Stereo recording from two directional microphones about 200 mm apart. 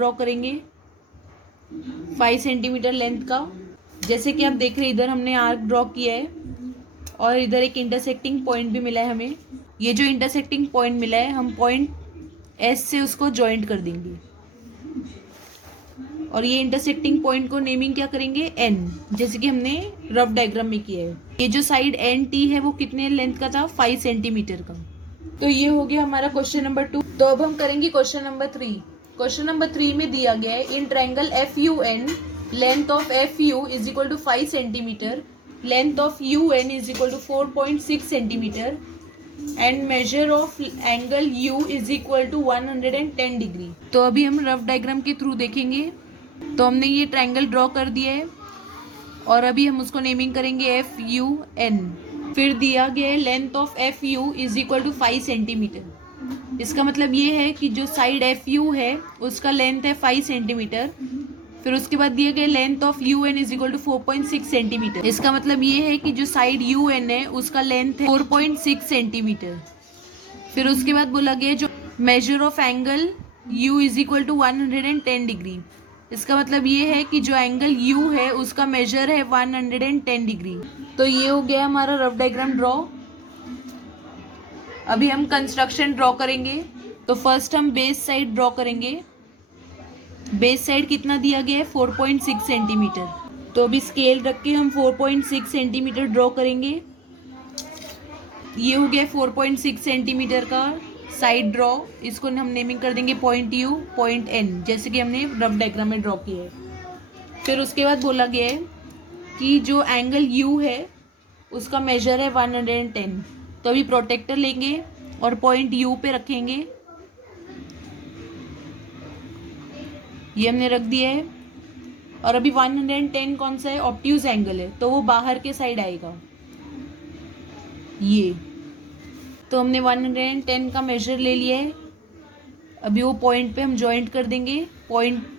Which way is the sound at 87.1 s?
35° right (ahead or behind).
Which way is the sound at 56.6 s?
35° right (ahead or behind).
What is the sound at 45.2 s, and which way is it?
A woman's voice, 45° right (ahead or behind).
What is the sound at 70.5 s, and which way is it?
A woman's voice, 45° right (ahead or behind).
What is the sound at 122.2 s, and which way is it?
A woman's voice, 30° right (ahead or behind).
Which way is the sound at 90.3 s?
30° right (ahead or behind).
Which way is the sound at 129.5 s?
35° right (ahead or behind).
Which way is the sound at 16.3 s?
30° right (ahead or behind).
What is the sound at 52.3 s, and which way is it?
A woman's voice, 40° right (ahead or behind).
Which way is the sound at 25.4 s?
25° right (ahead or behind).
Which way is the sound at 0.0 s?
35° right (ahead or behind).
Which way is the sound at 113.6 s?
30° right (ahead or behind).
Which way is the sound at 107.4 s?
35° right (ahead or behind).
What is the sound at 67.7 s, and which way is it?
A woman's voice, 45° right (ahead or behind).